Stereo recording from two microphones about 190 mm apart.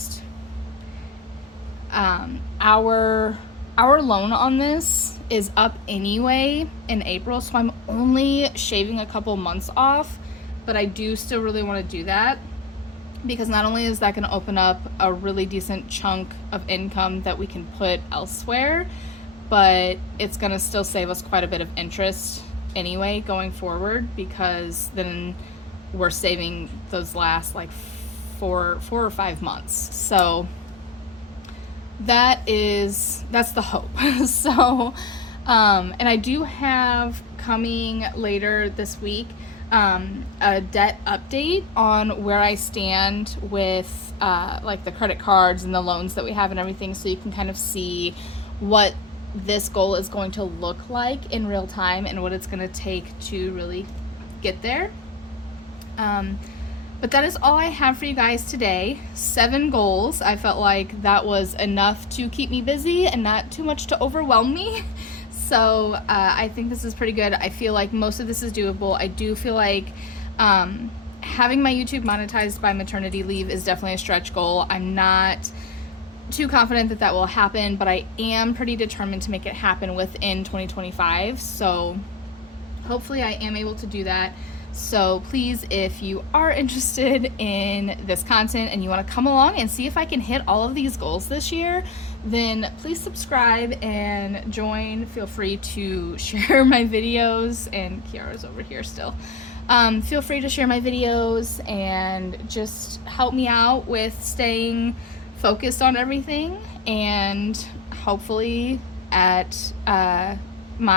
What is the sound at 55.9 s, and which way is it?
A woman's voice, 45° left (ahead or behind).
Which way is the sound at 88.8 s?
45° left (ahead or behind).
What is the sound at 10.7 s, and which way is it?
A woman's voice, 50° left (ahead or behind).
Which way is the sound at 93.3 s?
40° left (ahead or behind).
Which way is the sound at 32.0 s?
35° left (ahead or behind).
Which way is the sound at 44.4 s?
25° left (ahead or behind).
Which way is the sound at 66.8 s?
45° left (ahead or behind).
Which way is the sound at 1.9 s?
40° left (ahead or behind).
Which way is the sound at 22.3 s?
35° left (ahead or behind).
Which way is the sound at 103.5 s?
40° left (ahead or behind).